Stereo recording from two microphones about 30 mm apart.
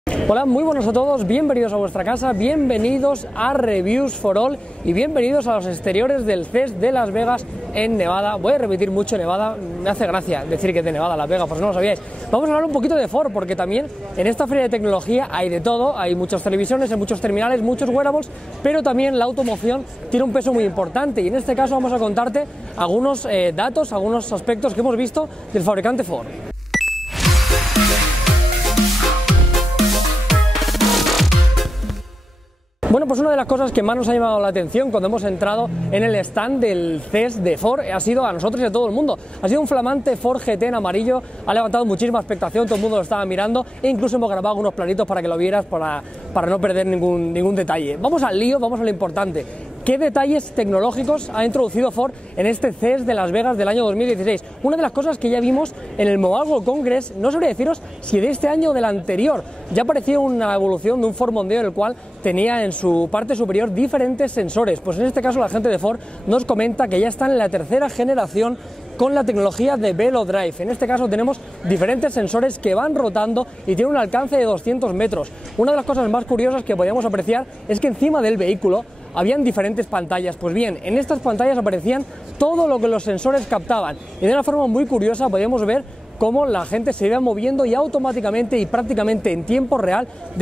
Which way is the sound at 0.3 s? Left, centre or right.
Left.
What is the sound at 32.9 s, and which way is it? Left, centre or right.
Speech, left.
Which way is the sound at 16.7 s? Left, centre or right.
Left.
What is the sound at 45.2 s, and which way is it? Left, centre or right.
Speech, left.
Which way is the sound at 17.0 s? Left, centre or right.
Left.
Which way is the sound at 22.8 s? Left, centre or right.
Left.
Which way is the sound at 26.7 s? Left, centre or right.
Centre.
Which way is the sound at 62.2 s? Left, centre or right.
Left.